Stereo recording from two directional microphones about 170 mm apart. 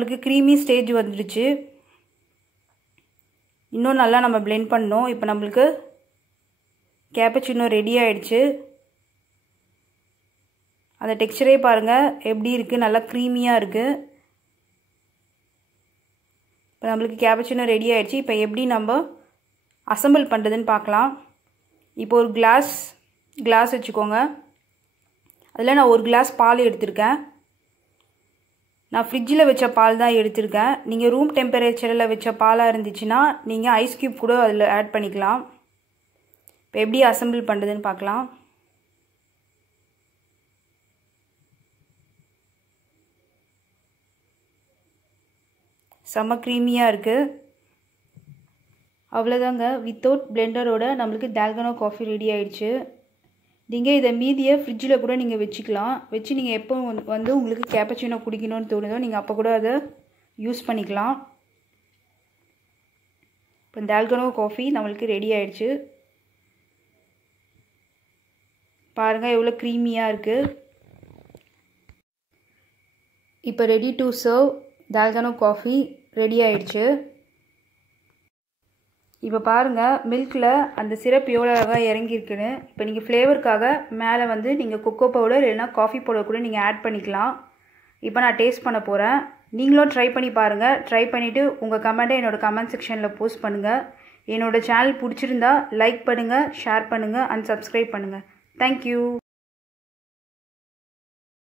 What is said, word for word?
உங்களுக்கு creamy stage வந்துடுச்சு. இன்னும் நல்லா நம்ம பிளெண்ட் பண்ணோம். இப்போ நம்மளுக்கு கேப்பச்சினோ ரெடி ஆகிடுச்சு. அந்த டெக்ஸ்சரே பாருங்கள் எப்படி இருக்குது, நல்லா க்ரீமியாக இருக்குது. இப்போ நம்மளுக்கு கேப்பச்சினோ ரெடி ஆகிடுச்சு. இப்போ எப்படி நம்ம அசம்பிள் பண்ணுறதுன்னு பார்க்கலாம். இப்போ ஒரு கிளாஸ் கிளாஸ் வச்சுக்கோங்க. அதில் நான் ஒரு கிளாஸ் பால் எடுத்திருக்கேன். நான் ஃப்ரிட்ஜில் வச்ச பால் தான் எடுத்திருக்கேன். நீங்கள் ரூம் டெம்பரேச்சரில் வச்ச பாலாக இருந்துச்சுன்னா நீங்கள் ஐஸ் க்யூப் கூட அதில் ஆட் பண்ணிக்கலாம். இப்போ எப்படி அசம்பிள் பண்ணுறதுன்னு பார்க்கலாம். செம்ம க்ரீமியாக இருக்குது. அவ்வளோதாங்க, வித்தவுட் பிளெண்டரோட நம்மளுக்கு டால்கனோ காஃபி ரெடி ஆகிடுச்சு. நீங்கள் இதை மீதியை ஃப்ரிட்ஜில் கூட நீங்கள் வச்சுக்கலாம். வச்சு நீங்கள் எப்போ வந்து உங்களுக்கு கேப்பச்சினோ குடிக்கணும்னு தோணுதோ நீங்கள் அப்போ கூட அதை யூஸ் பண்ணிக்கலாம். இப்போ டால்கனோ காஃபி நம்மளுக்கு ரெடி ஆகிடுச்சு. பாருங்கள் எவ்வளோ க்ரீமியாக இருக்குது. இப்போ ready to serve டால்கனோ coffee ready ஆகிடுச்சு. இப்போ பாருங்கள் மில்கில் அந்த சிரப் எவ்வளோ அழகாக இறங்கியிருக்குன்னு. இப்போ நீங்கள் ஃப்ளேவருக்காக மேலே வந்து நீங்கள் கொக்கோ பவுடர் இல்லைனா காஃபி பவுடர் கூட நீங்கள் ஆட் பண்ணிக்கலாம். இப்போ நான் டேஸ்ட் பண்ண போகிறேன். நீங்களும் ட்ரை பண்ணி பாருங்கள். ட்ரை பண்ணிவிட்டு உங்கள் கமெண்ட்டை என்னோடய கமெண்ட் செக்ஷனில் போஸ்ட் பண்ணுங்கள். என்னோடய சேனல் பிடிச்சிருந்தா லைக் பண்ணுங்கள், ஷேர் பண்ணுங்கள் அண்ட் சப்ஸ்கிரைப் பண்ணுங்கள். தேங்க்யூ.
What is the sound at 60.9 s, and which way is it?
A woman's voice, centre (ahead or behind).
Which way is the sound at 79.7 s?
20° left (ahead or behind).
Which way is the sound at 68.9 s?
Centre (ahead or behind).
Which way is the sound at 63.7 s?
Centre (ahead or behind).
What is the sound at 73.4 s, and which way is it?
Speech, 20° right (ahead or behind).